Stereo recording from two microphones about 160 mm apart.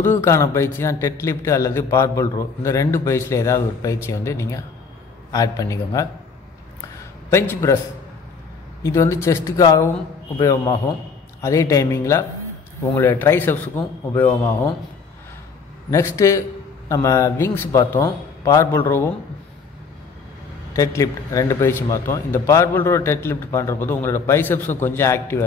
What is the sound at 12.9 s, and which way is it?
Speech, 15° left (ahead or behind).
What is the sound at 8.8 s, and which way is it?
Speech, 15° left (ahead or behind).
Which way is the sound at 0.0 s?
15° left (ahead or behind).